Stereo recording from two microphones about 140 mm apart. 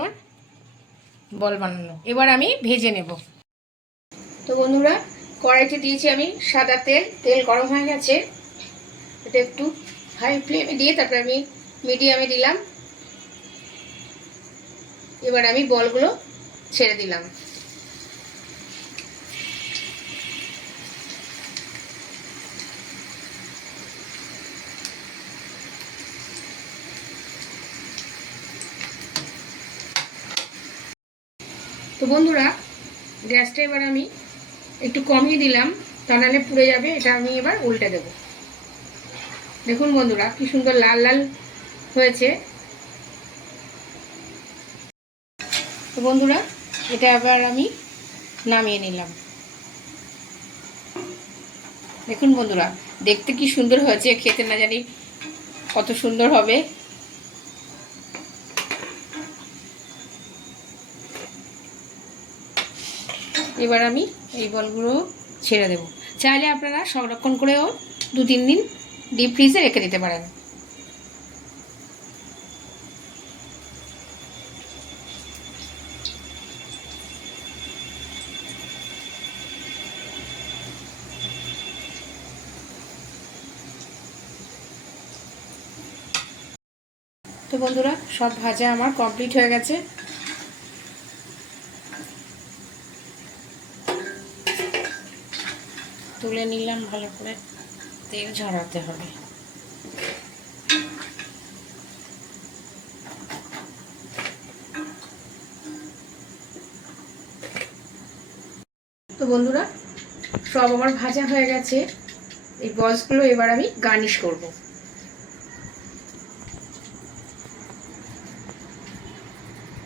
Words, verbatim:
বল বানানো। এবার আমি ভেজে নেব। তো বন্ধুরা, কড়াইতে দিয়েছি আমি সাদা তেল। তেল গরম হয়ে গেছে, এটা একটু হাই ফ্লেমে দিয়ে তারপরে আমি মিডিয়ামে দিলাম। এবার আমি বলগুলো ছেড়ে দিলাম। তো বন্ধুরা, গ্যাসটা এবার আমি একটু কমিয়ে দিলাম, তা নাহলে পুড়ে যাবে। এটা আমি এবার উল্টে দেব। দেখুন বন্ধুরা, কি সুন্দর লাল লাল হয়েছে। তো বন্ধুরা, এটা আবার আমি নামিয়ে নিলাম। দেখুন বন্ধুরা, দেখতে কি সুন্দর হয়েছে, খেতে না জানি কত সুন্দর হবে। এবার আমি এই বলগুলো ছেড়ে দেব। চাইলে আপনারা সংরক্ষণ করেও দু তিন দিন ডিপ ফ্রিজে রেখে দিতে পারেন। তো বন্ধুরা, সব ভাজা আমার কমপ্লিট হয়ে গেছে। তুলে নিলাম, ভালো করে তেল ঝরাতে হবে। তো বন্ধুরা, সব আমার ভাজা হয়ে গেছে। এই বলসগুলো এবার আমি গার্নিশ করব।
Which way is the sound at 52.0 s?
65° left (ahead or behind).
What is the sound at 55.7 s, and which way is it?
Speech, 75° left (ahead or behind).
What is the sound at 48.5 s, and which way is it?
A woman's voice, 65° left (ahead or behind).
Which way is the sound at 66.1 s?
90° left.